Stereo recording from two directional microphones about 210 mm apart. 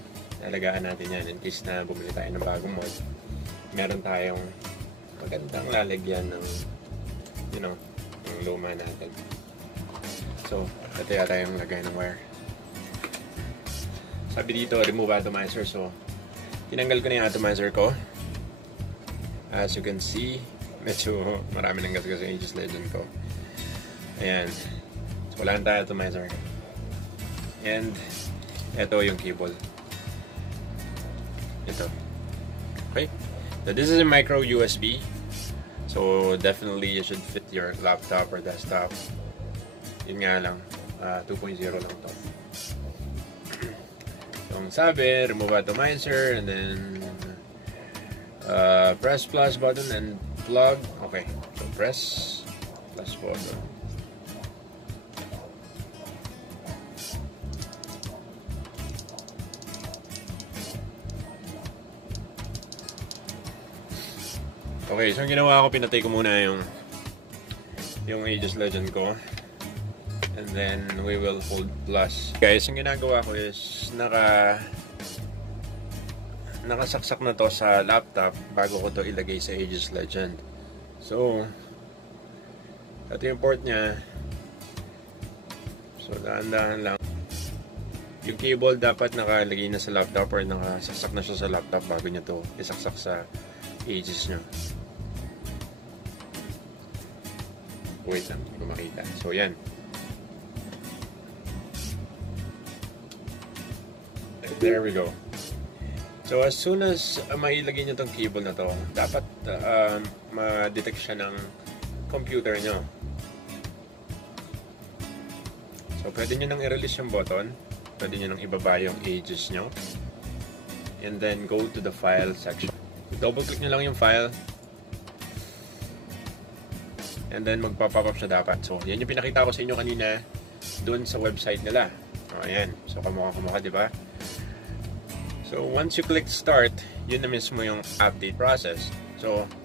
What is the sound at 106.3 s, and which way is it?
Speech, 55° right (ahead or behind).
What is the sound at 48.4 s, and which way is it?
Speech, 50° right (ahead or behind).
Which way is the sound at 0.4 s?
55° right (ahead or behind).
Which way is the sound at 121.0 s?
55° right (ahead or behind).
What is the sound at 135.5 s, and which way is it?
Speech, 50° right (ahead or behind).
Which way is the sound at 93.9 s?
55° right (ahead or behind).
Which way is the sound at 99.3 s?
50° right (ahead or behind).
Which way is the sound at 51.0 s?
55° right (ahead or behind).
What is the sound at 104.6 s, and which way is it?
Speech, 50° right (ahead or behind).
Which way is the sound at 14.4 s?
55° right (ahead or behind).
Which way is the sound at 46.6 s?
50° right (ahead or behind).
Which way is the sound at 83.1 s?
50° right (ahead or behind).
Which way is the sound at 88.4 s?
50° right (ahead or behind).